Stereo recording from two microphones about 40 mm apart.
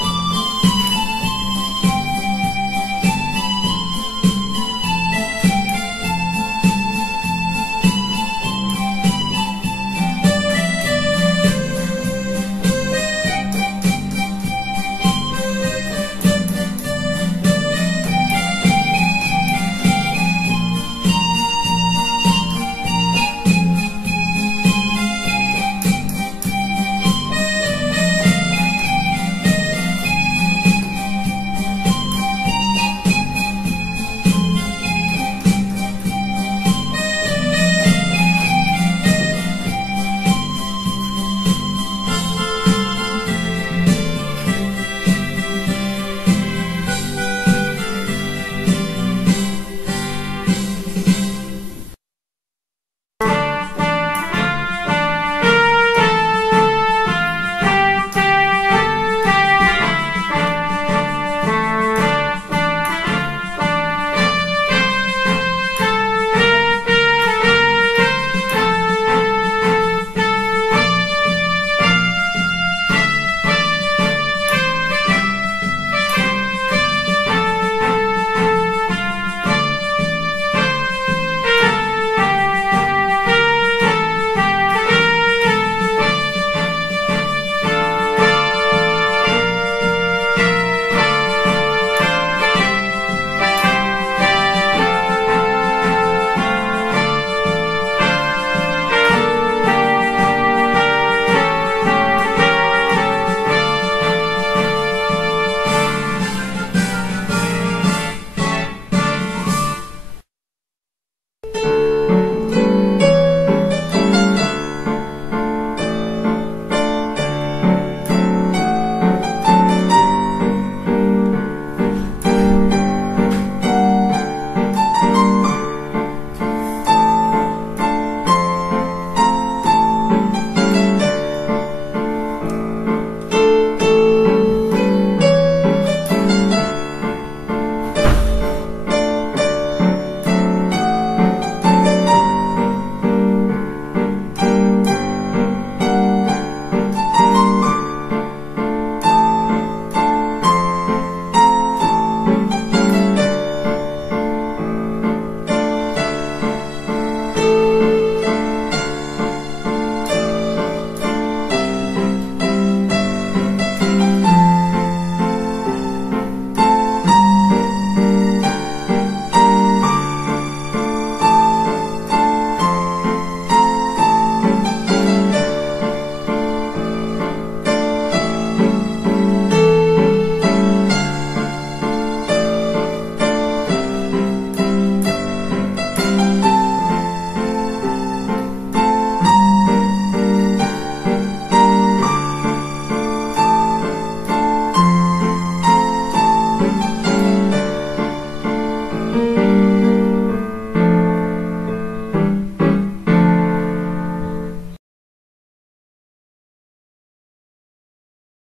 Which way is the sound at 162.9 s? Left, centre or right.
Centre.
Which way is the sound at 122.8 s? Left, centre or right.
Right.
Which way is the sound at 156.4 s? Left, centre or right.
Right.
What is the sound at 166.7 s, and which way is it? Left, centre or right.
Music, right.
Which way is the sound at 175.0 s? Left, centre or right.
Centre.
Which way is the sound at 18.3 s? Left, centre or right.
Centre.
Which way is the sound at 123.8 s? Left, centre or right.
Right.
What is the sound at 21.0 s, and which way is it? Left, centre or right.
Music, centre.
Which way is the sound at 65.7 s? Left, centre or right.
Right.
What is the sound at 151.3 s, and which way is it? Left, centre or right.
Music, centre.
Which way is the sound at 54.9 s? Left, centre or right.
Right.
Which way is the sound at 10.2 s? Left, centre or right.
Right.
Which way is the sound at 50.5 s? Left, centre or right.
Centre.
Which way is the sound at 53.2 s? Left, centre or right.
Centre.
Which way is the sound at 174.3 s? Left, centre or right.
Right.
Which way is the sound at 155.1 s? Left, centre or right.
Centre.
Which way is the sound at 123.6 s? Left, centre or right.
Centre.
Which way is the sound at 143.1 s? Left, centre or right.
Centre.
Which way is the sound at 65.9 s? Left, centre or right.
Centre.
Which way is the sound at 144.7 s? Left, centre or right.
Right.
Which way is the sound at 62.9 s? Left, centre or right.
Centre.